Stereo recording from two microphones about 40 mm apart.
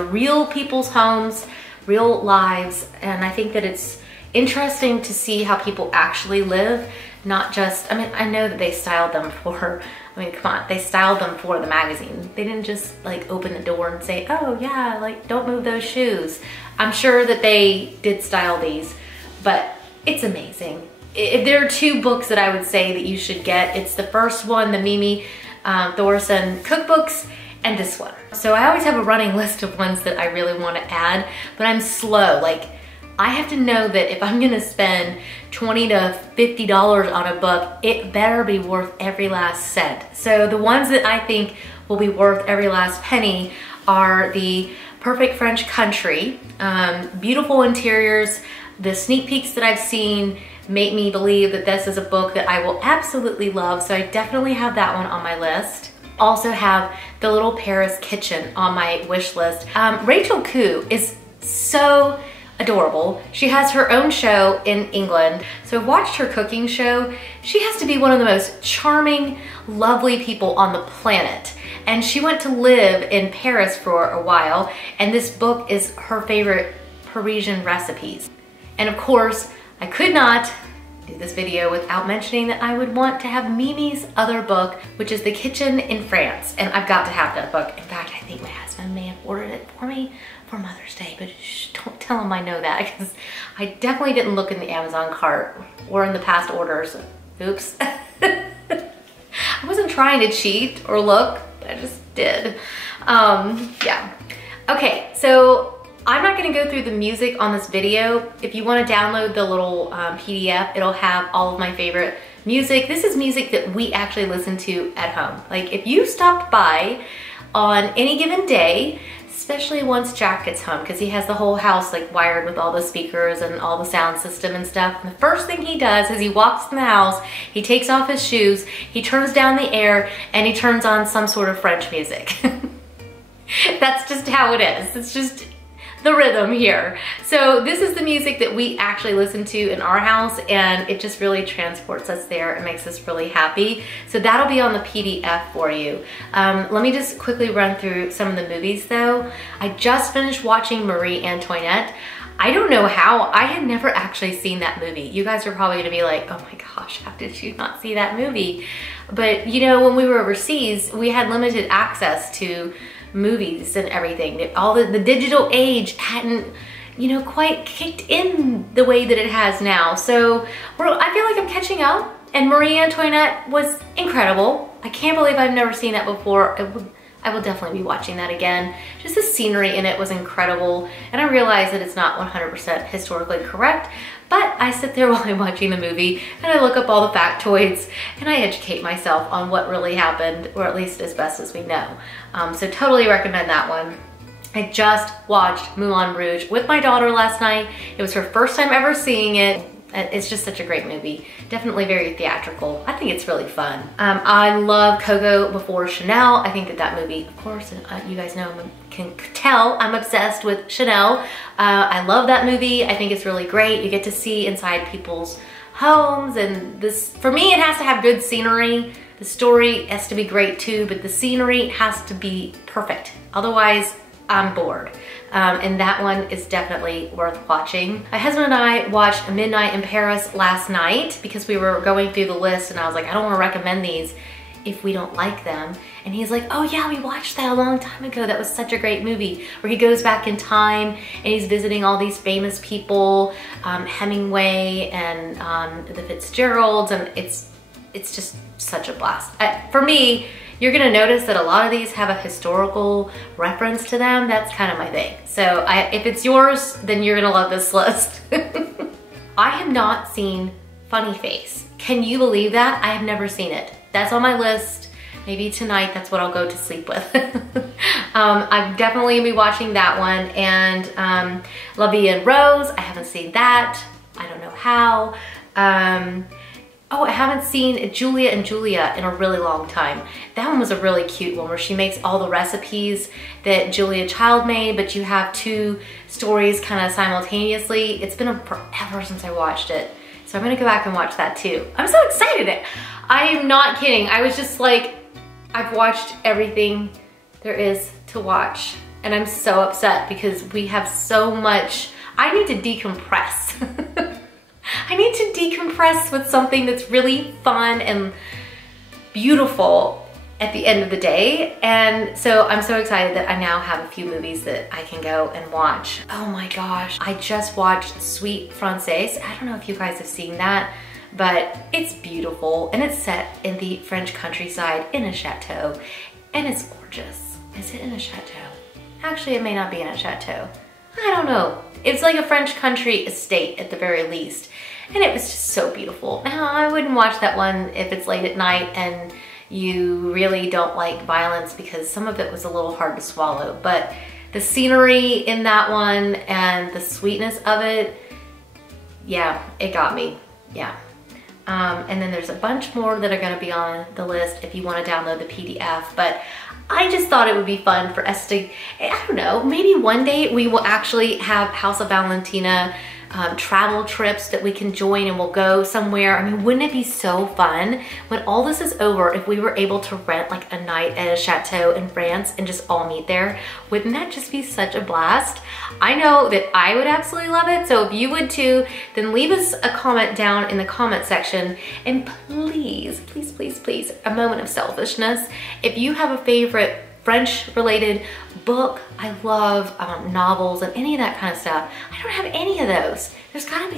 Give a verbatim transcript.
real people's homes, real lives, and I think that it's interesting to see how people actually live, not just, I mean, I know that they styled them for, I mean, come on, they styled them for the magazine. They didn't just like open the door and say, oh yeah, like don't move those shoes. I'm sure that they did style these, but it's amazing. If there are two books that I would say that you should get, it's the first one, the Mimi um, Thorson cookbooks, and this one. So I always have a running list of ones that I really want to add, but I'm slow. Like, I have to know that if I'm gonna spend twenty to fifty dollars on a book, it better be worth every last cent. So the ones that I think will be worth every last penny are the Perfect French Country, um, beautiful interiors. The sneak peeks that I've seen make me believe that this is a book that I will absolutely love, so I definitely have that one on my list. Also have The Little Paris Kitchen on my wish list. Um, Rachel Khoo is so adorable. She has her own show in England. So I've watched her cooking show. She has to be one of the most charming, lovely people on the planet. And she went to live in Paris for a while, and this book is her favorite Parisian recipes. And of course, I could not do this video without mentioning that I would want to have Mimi's other book, which is The Kitchen in France. And I've got to have that book. In fact, I think my husband may have ordered it for me for Mother's Day, but shh, don't tell him I know that, because I definitely didn't look in the Amazon cart or in the past orders. Oops. I wasn't trying to cheat or look, I just did. Um, yeah. Okay, so I'm not gonna go through the music on this video. If you wanna download the little um, P D F, it'll have all of my favorite music. This is music that we actually listen to at home. Like, if you stopped by on any given day, especially once Jack gets home, because he has the whole house like wired with all the speakers and all the sound system and stuff. And the first thing he does is he walks in the house, he takes off his shoes, he turns down the air, and he turns on some sort of French music. That's just how it is. It's just the rhythm here. So this is the music that we actually listen to in our house, and it just really transports us there. It makes us really happy. So that'll be on the P D F for you. Um, let me just quickly run through some of the movies though. I just finished watching Marie Antoinette. I don't know how, I had never actually seen that movie. You guys are probably gonna be like, oh my gosh, how did you not see that movie? But you know, when we were overseas, we had limited access to movies and everything. All the, the digital age hadn't, you know, quite kicked in the way that it has now. So we're, I feel like I'm catching up, and Marie Antoinette was incredible. I can't believe I've never seen that before. I, would, I will definitely be watching that again. Just the scenery in it was incredible, and I realize that it's not one hundred percent historically correct, but I sit there while I'm watching the movie and I look up all the factoids and I educate myself on what really happened, or at least as best as we know. Um, so totally recommend that one. I just watched Moulin Rouge with my daughter last night. It was her first time ever seeing it. It's just such a great movie. Definitely very theatrical. I think it's really fun. Um, I love Coco Before Chanel. I think that that movie, of course, uh, you guys know I'm a tell, I'm obsessed with Chanel. Uh, I love that movie. I think it's really great. You get to see inside people's homes, and this, for me, it has to have good scenery. The story has to be great too, but the scenery has to be perfect. Otherwise, I'm bored. Um, and that one is definitely worth watching. My husband and I watched A Midnight in Paris last night because we were going through the list and I was like, I don't want to recommend these if we don't like them. And he's like, oh yeah, we watched that a long time ago. That was such a great movie, where he goes back in time and he's visiting all these famous people, um, Hemingway and um, the Fitzgeralds, and it's, it's just such a blast. I, for me, you're gonna notice that a lot of these have a historical reference to them. That's kind of my thing. So I, if it's yours, then you're gonna love this list. I have not seen Funny Face. Can you believe that? I have never seen it. That's on my list. Maybe tonight, that's what I'll go to sleep with. um, I'm definitely gonna be watching that one. And um, La Vie en Rose, I haven't seen that. I don't know how. Um, Oh, I haven't seen Julia and Julia in a really long time. That one was a really cute one where she makes all the recipes that Julia Child made, but you have two stories kind of simultaneously. It's been a forever since I watched it. So I'm gonna go back and watch that too. I'm so excited. I am not kidding. I was just like, I've watched everything there is to watch. And I'm so upset because we have so much, I need to decompress. I need to decompress with something that's really fun and beautiful at the end of the day. And so I'm so excited that I now have a few movies that I can go and watch. Oh my gosh, I just watched Suite Francaise. I don't know if you guys have seen that, but it's beautiful and it's set in the French countryside in a chateau, and it's gorgeous. Is it in a chateau? Actually, it may not be in a chateau. I don't know. It's like a French country estate at the very least. And it was just so beautiful. Now, I wouldn't watch that one if it's late at night and you really don't like violence, because some of it was a little hard to swallow. But the scenery in that one and the sweetness of it, yeah, it got me, yeah. Um, and then there's a bunch more that are gonna be on the list if you wanna download the P D F. But I just thought it would be fun for us to, I don't know, maybe one day we will actually have House of Valentina um, travel trips that we can join and we'll go somewhere. I mean, wouldn't it be so fun when all this is over if we were able to rent like a night at a chateau in France and just all meet there? Wouldn't that just be such a blast? I know that I would absolutely love it. So if you would too, then leave us a comment down in the comment section. And please, please, please, please, a moment of selfishness. If you have a favorite French related book, I love um, novels and any of that kind of stuff. I don't have any of those. There's gotta be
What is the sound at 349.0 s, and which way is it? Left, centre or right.
A woman's voice, centre.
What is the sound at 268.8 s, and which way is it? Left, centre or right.
Speech, left.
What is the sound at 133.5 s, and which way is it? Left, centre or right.
A woman's voice, centre.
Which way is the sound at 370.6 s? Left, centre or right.
Centre.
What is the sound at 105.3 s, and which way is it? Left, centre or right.
A woman's voice, left.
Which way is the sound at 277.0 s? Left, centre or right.
Centre.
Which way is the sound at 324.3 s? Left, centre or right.
Centre.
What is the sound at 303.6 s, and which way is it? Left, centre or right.
Speech, left.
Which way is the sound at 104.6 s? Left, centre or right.
Centre.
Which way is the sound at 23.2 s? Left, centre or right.
Centre.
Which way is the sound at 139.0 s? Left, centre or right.
Centre.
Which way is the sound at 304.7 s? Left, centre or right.
Centre.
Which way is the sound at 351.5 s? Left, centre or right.
Centre.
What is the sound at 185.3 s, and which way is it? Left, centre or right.
A woman's voice, centre.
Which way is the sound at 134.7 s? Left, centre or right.
Centre.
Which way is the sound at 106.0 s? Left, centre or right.
Centre.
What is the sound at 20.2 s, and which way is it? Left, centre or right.
A woman's voice, centre.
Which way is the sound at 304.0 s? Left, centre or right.
Centre.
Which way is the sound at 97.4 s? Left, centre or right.
Centre.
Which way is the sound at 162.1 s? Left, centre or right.
Centre.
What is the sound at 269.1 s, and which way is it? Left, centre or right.
Speech, centre.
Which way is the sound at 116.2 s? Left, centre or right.
Centre.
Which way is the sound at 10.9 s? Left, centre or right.
Centre.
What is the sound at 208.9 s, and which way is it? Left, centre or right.
Speech, centre.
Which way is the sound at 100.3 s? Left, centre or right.
Centre.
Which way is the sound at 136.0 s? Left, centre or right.
Centre.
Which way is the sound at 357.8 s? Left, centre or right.
Centre.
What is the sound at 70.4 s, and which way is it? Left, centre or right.
A woman's voice, centre.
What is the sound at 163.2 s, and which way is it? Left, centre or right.
A woman's voice, centre.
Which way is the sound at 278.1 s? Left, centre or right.
Centre.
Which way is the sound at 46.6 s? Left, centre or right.
Centre.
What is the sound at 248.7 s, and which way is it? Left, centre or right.
Speech, centre.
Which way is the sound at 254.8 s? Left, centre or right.
Centre.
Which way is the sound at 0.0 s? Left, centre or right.
Centre.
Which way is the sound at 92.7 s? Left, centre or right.
Centre.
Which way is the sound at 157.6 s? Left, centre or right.
Centre.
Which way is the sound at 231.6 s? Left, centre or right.
Centre.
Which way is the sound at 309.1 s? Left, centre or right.
Centre.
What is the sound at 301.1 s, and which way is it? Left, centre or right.
A woman's voice, centre.